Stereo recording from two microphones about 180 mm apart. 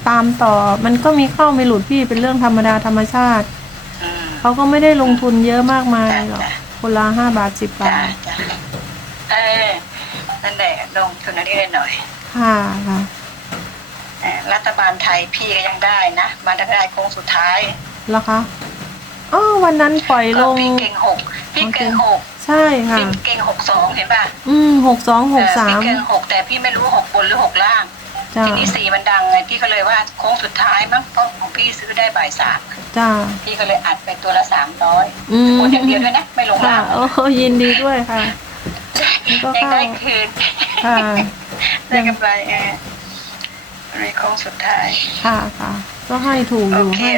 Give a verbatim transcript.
ตามต่อมันก็มีเข้าไม่หลุดพี่เป็นเรื่องธรรมดาธรรมชาติเขาก็ไม่ได้ลงทุนเยอะมากมายหรอกคนละห้าบาทสิบบาทเออนั่นแหละลงทุนนิดหน่อยค่ะค่ะรัฐบาลไทยพี่ก็ยังได้นะมาได้โค้งสุดท้ายแล้วคะอ๋อวันนั้นปล่อยลงพี่เก่งหกพี่เก่งหกใช่ค่ะพี่เก่งหกสองเห็นป่ะอืมหกสองหกสามพี่เก่งหกแต่พี่ไม่รู้หกบนหรือหกล่างทีนี้สี่มันดังไงพี่ก็เลยว่าโค้งสุดท้ายมั้งเพราะของพี่ซื้อได้บ่ายสามจ้าพี่ก็เลยอัดไปตัวละสามร้อยคนอย่างเดียวด้วยนะไม่ลงล่างโอ้ยินดีด้วยค่ะยังได้คืนค่ะได้กำไรเออในโค้งสุดท้ายค่ะค่ะก็ให้ถูกอยู่ให้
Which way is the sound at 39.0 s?
60° right (ahead or behind).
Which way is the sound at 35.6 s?
65° right (ahead or behind).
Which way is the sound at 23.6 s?
60° right (ahead or behind).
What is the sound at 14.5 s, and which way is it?
A woman's voice, 60° right (ahead or behind).